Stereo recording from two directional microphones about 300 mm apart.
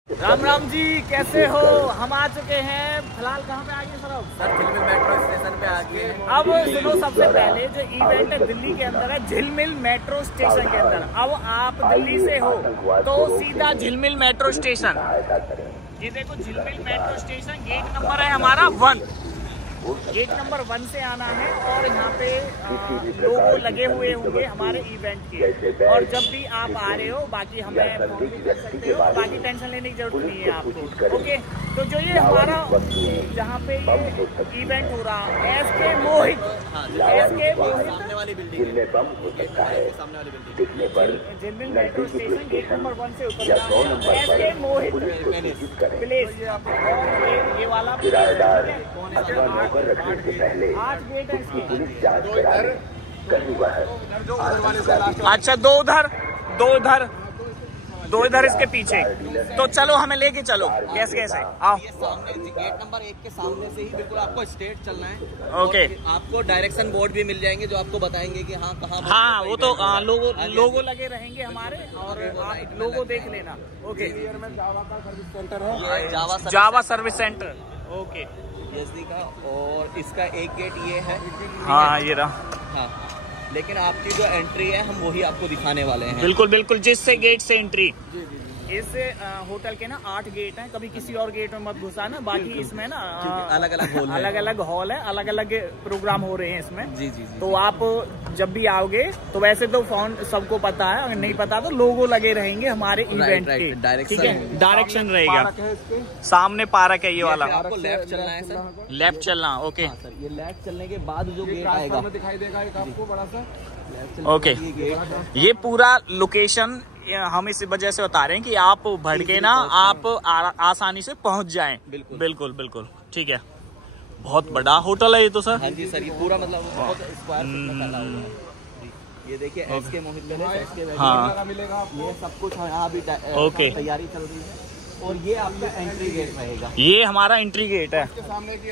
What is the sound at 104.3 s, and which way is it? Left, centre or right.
A man's voice, right.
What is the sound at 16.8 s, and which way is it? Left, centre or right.
Speech, centre.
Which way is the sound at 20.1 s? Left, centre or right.
Centre.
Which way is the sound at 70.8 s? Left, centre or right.
Centre.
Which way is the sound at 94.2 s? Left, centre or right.
Centre.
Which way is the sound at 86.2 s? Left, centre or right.
Right.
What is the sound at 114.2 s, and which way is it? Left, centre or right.
Speech, centre.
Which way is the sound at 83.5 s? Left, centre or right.
Right.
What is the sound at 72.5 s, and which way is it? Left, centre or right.
Speech, left.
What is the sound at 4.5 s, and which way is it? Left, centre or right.
Speech, centre.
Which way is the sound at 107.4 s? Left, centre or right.
Right.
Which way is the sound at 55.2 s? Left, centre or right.
Centre.